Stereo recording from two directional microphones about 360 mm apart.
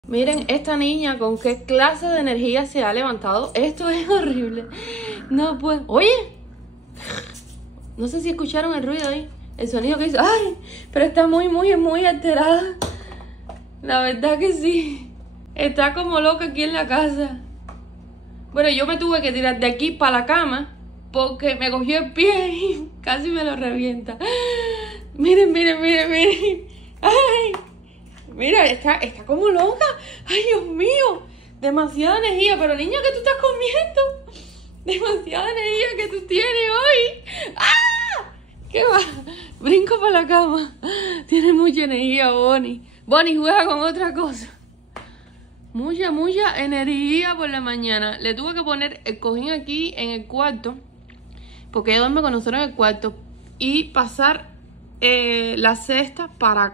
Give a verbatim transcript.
Miren esta niña con qué clase de energía se ha levantado. Esto es horrible. No puedo. Oye, no sé si escucharon el ruido ahí. El sonido que hizo. Ay, pero está muy, muy, muy alterada. La verdad que sí. Está como loca aquí en la casa. Bueno, yo me tuve que tirar de aquí para la cama porque me cogió el pie y casi me lo revienta. Miren, miren, miren, miren. Ay, mira, está, está como loca. Ay, Dios mío. Demasiada energía. Pero niña, ¿qué tú estás comiendo? Demasiada energía que tú tienes hoy. ¡Ah! ¿Qué va? Brinco para la cama. Tienes mucha energía, Bonnie. Bonnie juega con otra cosa. Mucha, mucha energía por la mañana. Le tuve que poner el cojín aquí en el cuarto, porque ella duerme con nosotros en el cuarto, y pasar eh, la cesta para acá.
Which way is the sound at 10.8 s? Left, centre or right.
Left.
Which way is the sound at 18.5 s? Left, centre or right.
Centre.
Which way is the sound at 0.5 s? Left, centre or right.
Centre.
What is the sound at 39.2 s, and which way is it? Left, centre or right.
A woman's voice, centre.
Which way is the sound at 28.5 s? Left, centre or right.
Centre.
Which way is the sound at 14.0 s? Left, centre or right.
Centre.